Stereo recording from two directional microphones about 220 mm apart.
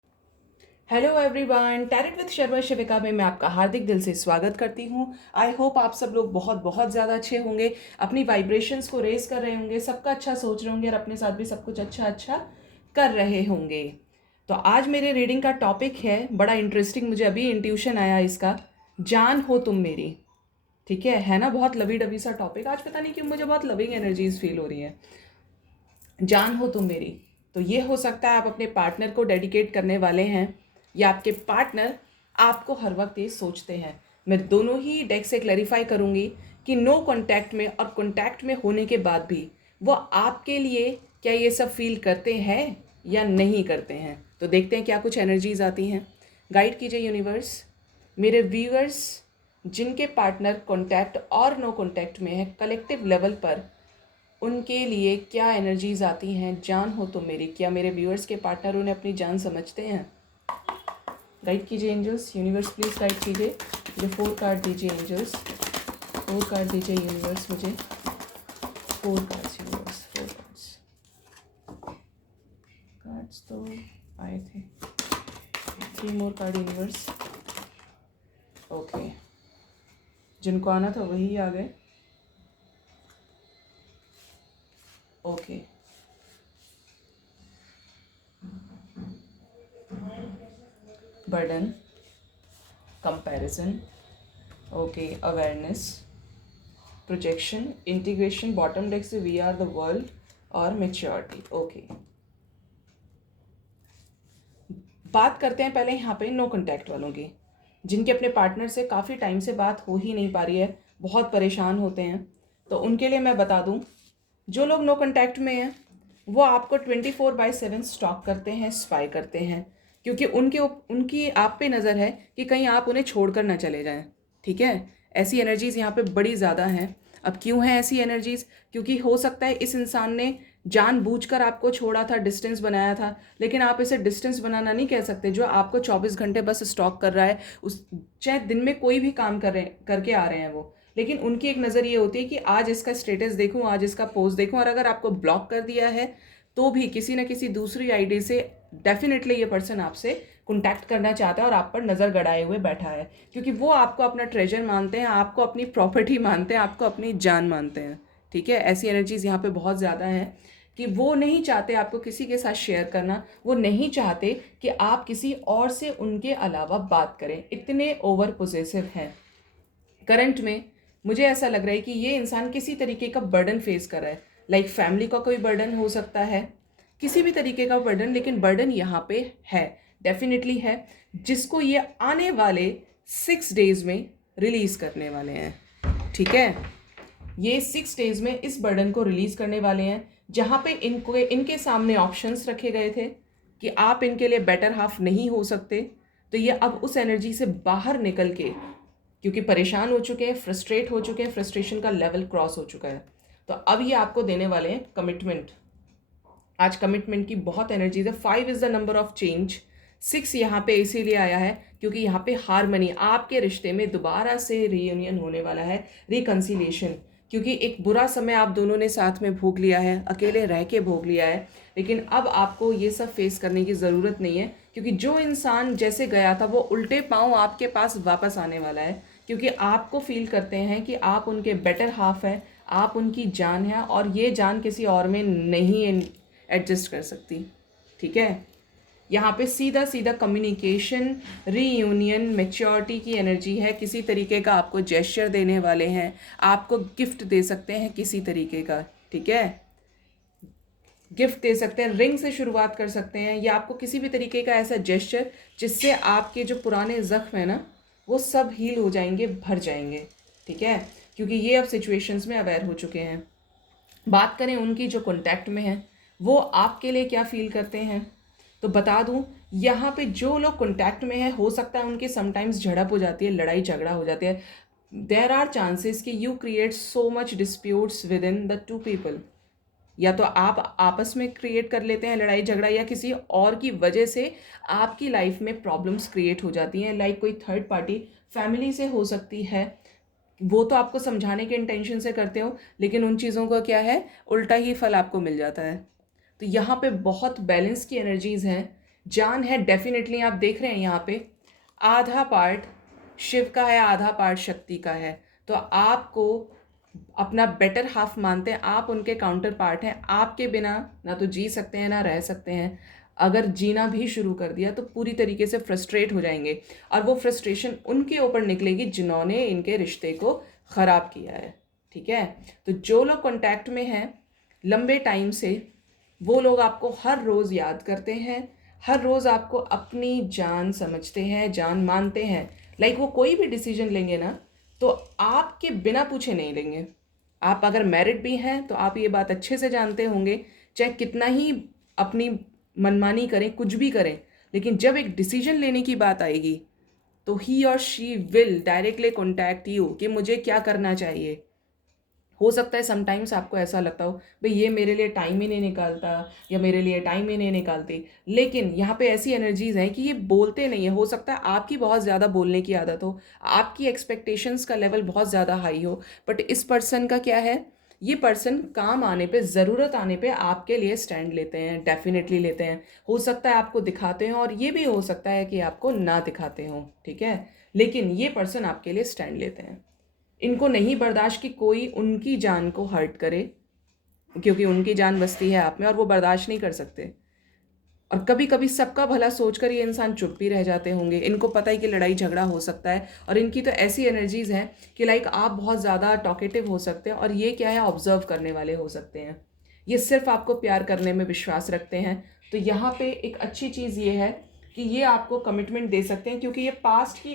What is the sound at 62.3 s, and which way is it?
Speech, 35° left (ahead or behind).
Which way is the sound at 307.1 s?
45° left (ahead or behind).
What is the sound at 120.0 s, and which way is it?
A woman's voice, 45° left (ahead or behind).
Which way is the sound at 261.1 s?
45° left (ahead or behind).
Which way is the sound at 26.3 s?
40° left (ahead or behind).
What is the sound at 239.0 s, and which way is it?
A woman's voice, 40° left (ahead or behind).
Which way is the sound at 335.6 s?
40° left (ahead or behind).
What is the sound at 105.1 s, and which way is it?
Speech, 40° left (ahead or behind).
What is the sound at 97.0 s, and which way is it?
Speech, 45° left (ahead or behind).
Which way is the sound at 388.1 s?
40° left (ahead or behind).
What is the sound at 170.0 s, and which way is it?
A woman's voice, 40° left (ahead or behind).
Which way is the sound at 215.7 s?
45° left (ahead or behind).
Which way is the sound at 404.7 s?
45° left (ahead or behind).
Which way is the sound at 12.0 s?
40° left (ahead or behind).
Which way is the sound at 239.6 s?
40° left (ahead or behind).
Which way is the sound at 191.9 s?
40° left (ahead or behind).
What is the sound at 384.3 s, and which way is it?
Speech, 40° left (ahead or behind).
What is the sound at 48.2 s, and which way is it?
Speech, 40° left (ahead or behind).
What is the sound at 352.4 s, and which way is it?
Speech, 40° left (ahead or behind).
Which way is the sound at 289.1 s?
45° left (ahead or behind).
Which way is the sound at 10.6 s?
40° left (ahead or behind).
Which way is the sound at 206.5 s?
40° left (ahead or behind).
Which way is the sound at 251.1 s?
45° left (ahead or behind).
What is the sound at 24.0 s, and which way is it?
A woman's voice, 40° left (ahead or behind).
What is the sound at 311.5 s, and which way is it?
Speech, 40° left (ahead or behind).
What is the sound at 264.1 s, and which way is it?
Speech, 40° left (ahead or behind).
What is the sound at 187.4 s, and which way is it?
A woman's voice, 40° left (ahead or behind).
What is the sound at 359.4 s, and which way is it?
A woman's voice, 40° left (ahead or behind).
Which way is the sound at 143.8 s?
40° left (ahead or behind).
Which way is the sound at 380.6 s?
40° left (ahead or behind).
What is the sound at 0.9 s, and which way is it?
Speech, 40° left (ahead or behind).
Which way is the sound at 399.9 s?
40° left (ahead or behind).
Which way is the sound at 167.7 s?
35° left (ahead or behind).